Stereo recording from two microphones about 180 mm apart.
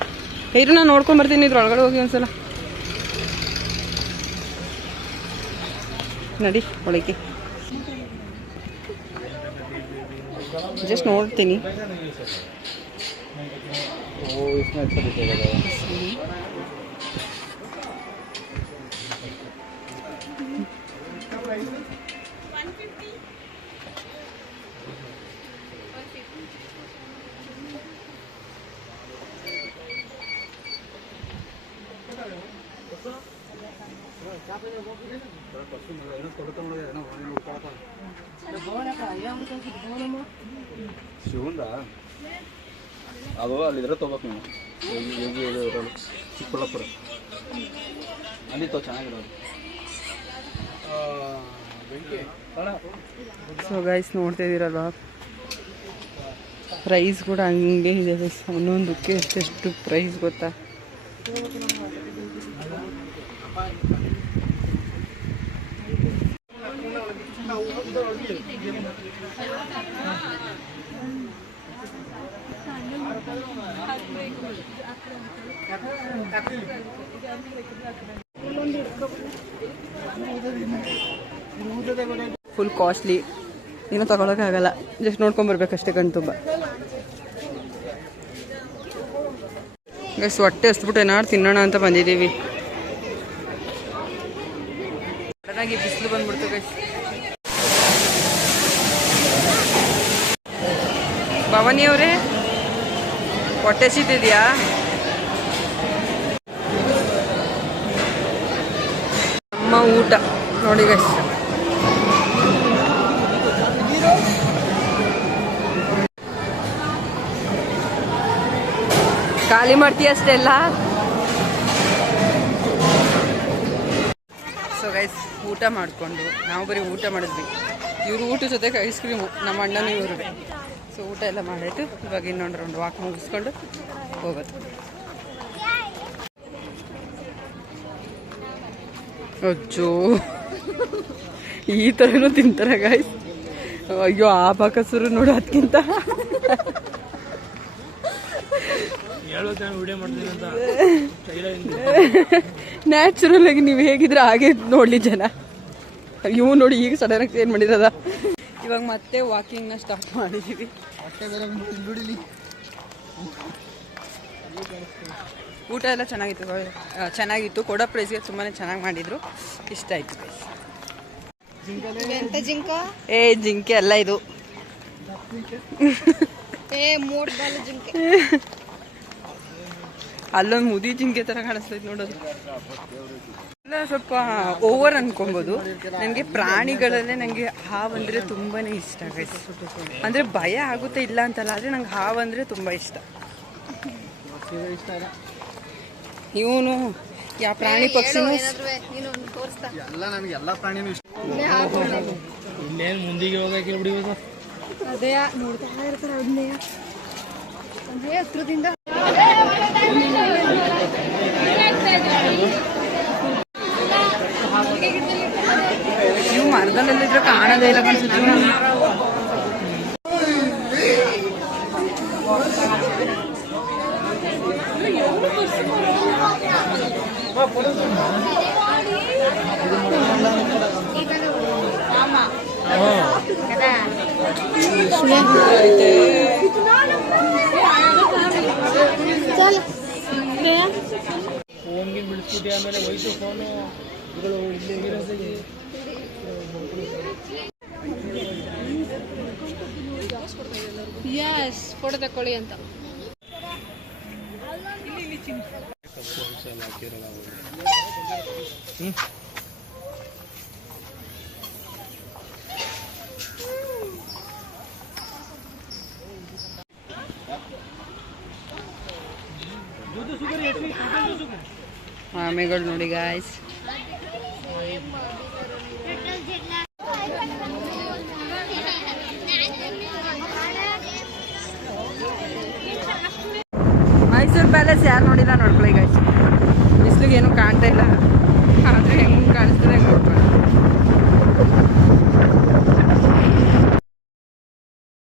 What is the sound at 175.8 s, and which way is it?
A man's voice, 15° right (ahead or behind).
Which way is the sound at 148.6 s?
5° right (ahead or behind).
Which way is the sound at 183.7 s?
10° right (ahead or behind).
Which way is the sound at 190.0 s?
5° right (ahead or behind).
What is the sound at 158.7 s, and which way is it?
Speech, 10° left (ahead or behind).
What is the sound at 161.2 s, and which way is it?
Speech, 75° right (ahead or behind).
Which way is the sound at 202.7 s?
80° right.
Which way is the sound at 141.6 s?
10° right (ahead or behind).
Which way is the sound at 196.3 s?
40° right (ahead or behind).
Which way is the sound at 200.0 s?
5° left (ahead or behind).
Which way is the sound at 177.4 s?
10° right (ahead or behind).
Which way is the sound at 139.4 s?
Centre (ahead or behind).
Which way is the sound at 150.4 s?
10° right (ahead or behind).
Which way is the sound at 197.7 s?
25° right (ahead or behind).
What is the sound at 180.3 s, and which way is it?
A man's voice, 15° right (ahead or behind).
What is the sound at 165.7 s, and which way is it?
Speech, 5° left (ahead or behind).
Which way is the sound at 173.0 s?
5° left (ahead or behind).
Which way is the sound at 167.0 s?
Centre (ahead or behind).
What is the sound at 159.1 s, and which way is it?
Speech, 35° left (ahead or behind).